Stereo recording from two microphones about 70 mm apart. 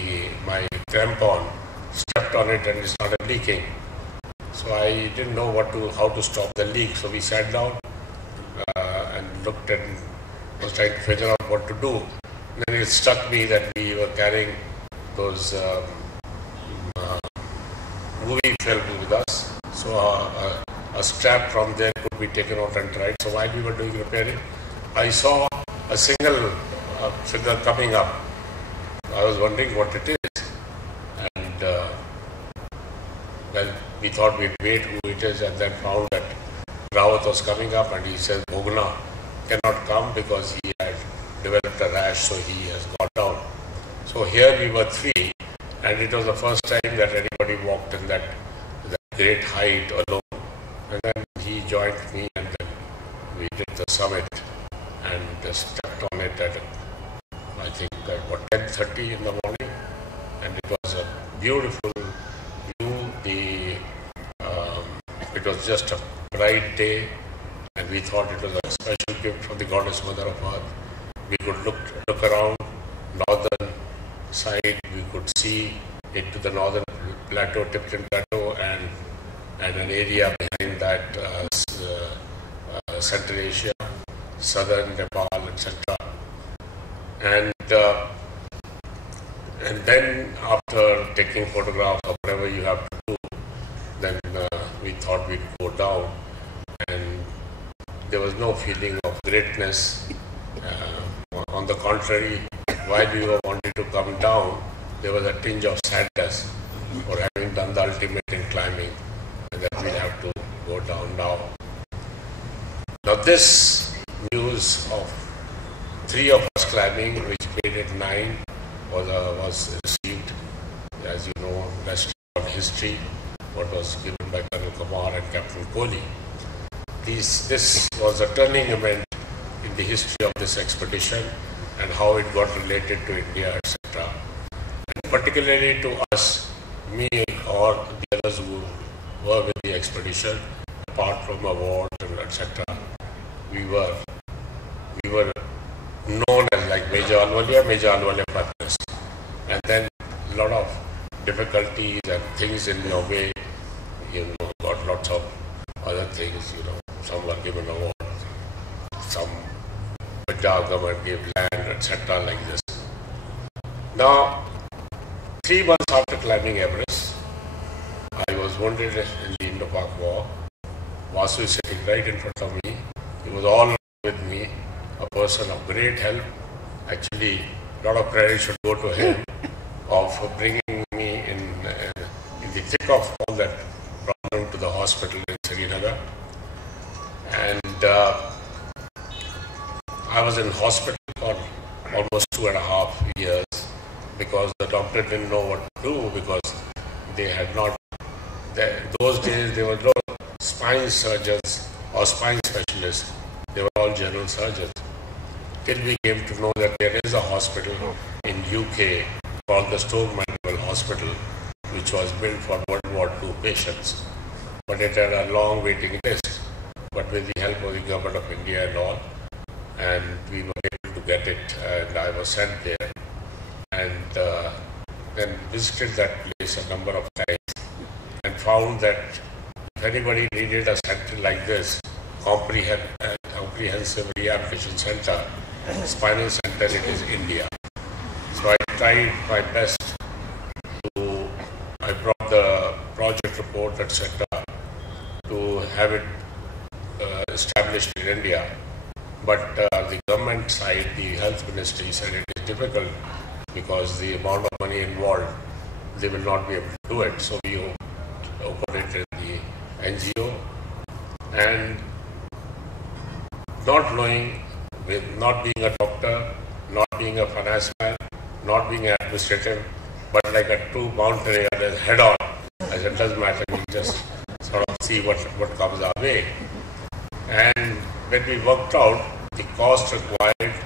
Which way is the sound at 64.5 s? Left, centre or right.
Left.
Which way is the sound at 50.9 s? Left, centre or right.
Left.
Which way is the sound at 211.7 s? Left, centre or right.
Left.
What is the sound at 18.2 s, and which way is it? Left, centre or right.
Speech, left.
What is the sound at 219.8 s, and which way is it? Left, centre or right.
A man's voice, left.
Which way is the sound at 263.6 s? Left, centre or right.
Left.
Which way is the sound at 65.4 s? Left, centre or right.
Left.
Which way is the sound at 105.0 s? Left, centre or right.
Left.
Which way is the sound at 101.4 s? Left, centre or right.
Left.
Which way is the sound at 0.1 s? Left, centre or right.
Left.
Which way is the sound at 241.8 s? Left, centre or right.
Left.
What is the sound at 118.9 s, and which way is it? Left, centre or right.
Speech, left.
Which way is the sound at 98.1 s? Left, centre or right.
Left.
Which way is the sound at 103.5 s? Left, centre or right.
Left.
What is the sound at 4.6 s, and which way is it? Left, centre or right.
Speech, left.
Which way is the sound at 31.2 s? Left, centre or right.
Left.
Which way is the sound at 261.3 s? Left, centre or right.
Left.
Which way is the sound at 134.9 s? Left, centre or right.
Left.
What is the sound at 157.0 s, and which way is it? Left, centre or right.
Vehicle, left.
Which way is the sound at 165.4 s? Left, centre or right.
Left.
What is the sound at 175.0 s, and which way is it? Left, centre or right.
Speech, left.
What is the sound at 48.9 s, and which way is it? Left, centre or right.
Speech, left.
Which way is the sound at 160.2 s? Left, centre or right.
Left.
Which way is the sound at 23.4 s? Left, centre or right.
Left.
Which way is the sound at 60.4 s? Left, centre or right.
Left.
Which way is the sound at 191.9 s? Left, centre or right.
Left.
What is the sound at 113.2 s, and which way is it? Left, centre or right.
A man's voice, left.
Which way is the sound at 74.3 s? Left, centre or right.
Left.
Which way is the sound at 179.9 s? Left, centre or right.
Left.